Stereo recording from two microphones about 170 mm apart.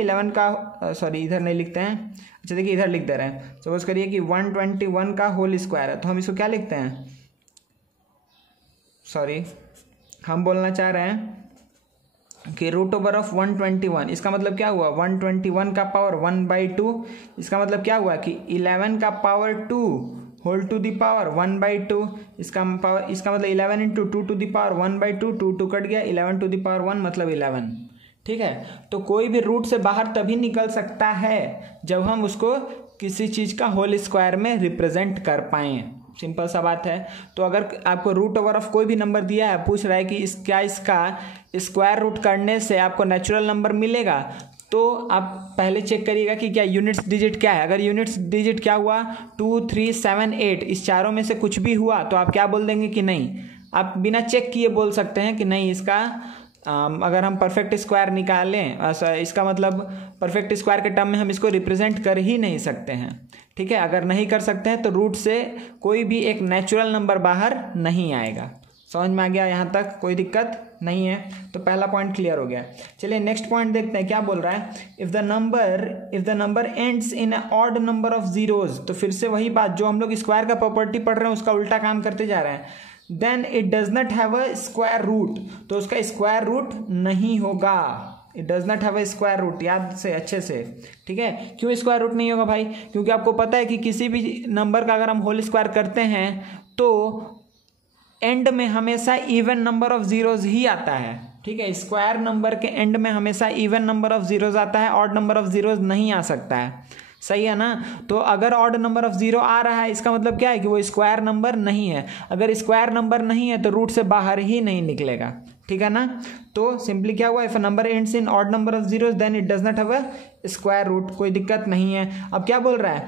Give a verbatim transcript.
Eleven का sorry इधर नहीं लिखते हैं, अच्छा देखिए इधर लिख दे रहे हैं। सपोज करिए कि वन ट्वेंटी वन का होल स्क्वायर है, तो हम इसको क्या लिखते हैं, सॉरी हम बोलना चाह रहे हैं कि root over of one twenty one, इसका मतलब क्या हुआ वन ट्वेंटी वन का पावर वन बाई टू, इसका मतलब क्या हुआ कि इलेवन का power to whole to the power one by two, इसका पावर इसका मतलब eleven into two to the power one by two, to to cut गया, eleven to the power one मतलब इलेवन। ठीक है, तो कोई भी रूट से बाहर तभी निकल सकता है जब हम उसको किसी चीज़ का होल स्क्वायर में रिप्रेजेंट कर पाएँ, सिंपल सा बात है। तो अगर आपको रूट ओवर ऑफ कोई भी नंबर दिया है, पूछ रहा है कि इस क्या इसका स्क्वायर रूट करने से आपको नेचुरल नंबर मिलेगा, तो आप पहले चेक करिएगा कि क्या यूनिट्स डिजिट क्या है। अगर यूनिट्स डिजिट क्या हुआ टू थ्री सेवन एट, इस चारों में से कुछ भी हुआ तो आप क्या बोल देंगे कि नहीं, आप बिना चेक किए बोल सकते हैं कि नहीं इसका आ, अगर हम परफेक्ट स्क्वायर निकालें, इसका मतलब परफेक्ट स्क्वायर के टर्म में हम इसको रिप्रेजेंट कर ही नहीं सकते हैं। ठीक है, अगर नहीं कर सकते हैं तो रूट से कोई भी एक नेचुरल नंबर बाहर नहीं आएगा। समझ में आ गया, यहाँ तक कोई दिक्कत नहीं है। तो पहला पॉइंट क्लियर हो गया। चलिए नेक्स्ट पॉइंट देखते हैं क्या बोल रहा है। If the number if the number ends in a odd number of zeros, तो फिर से वही बात जो हम लोग स्क्वायर का प्रॉपर्टी पढ़ रहे हैं उसका उल्टा काम करते जा रहे हैं। Then it does not have a square root, तो उसका स्क्वायर रूट नहीं होगा। It does not have a square root, याद से अच्छे से। ठीक है, क्यों स्क्वायर रूट नहीं होगा भाई, क्योंकि आपको पता है कि किसी भी नंबर का अगर हम होल स्क्वायर करते हैं तो एंड में हमेशा इवन नंबर ऑफ जीरोज ही आता है। ठीक है, स्क्वायर नंबर के एंड में हमेशा इवन नंबर ऑफ जीरोज आता है, ऑड नंबर ऑफ जीरोज नहीं आ सकता है। सही है ना। तो अगर ऑड नंबर ऑफ जीरो आ रहा है इसका मतलब क्या है कि वो स्क्वायर नंबर नहीं है। अगर स्क्वायर नंबर नहीं है तो रूट से बाहर ही नहीं निकलेगा। ठीक है ना। तो सिंपली क्या हुआ, if a number ends in odd number of zeros then it does not have a square root, कोई दिक्कत नहीं है। अब क्या बोल रहा है,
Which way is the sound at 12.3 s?
60° right (ahead or behind).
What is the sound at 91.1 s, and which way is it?
A man's voice, 40° right (ahead or behind).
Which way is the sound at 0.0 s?
45° right (ahead or behind).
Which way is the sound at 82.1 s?
40° right (ahead or behind).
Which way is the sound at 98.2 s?
50° right (ahead or behind).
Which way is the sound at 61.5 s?
45° right (ahead or behind).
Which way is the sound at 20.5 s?
55° right (ahead or behind).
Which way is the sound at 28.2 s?
35° right (ahead or behind).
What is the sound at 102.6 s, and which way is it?
A man's voice, 45° right (ahead or behind).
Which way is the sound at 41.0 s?
45° right (ahead or behind).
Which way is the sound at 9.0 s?
55° right (ahead or behind).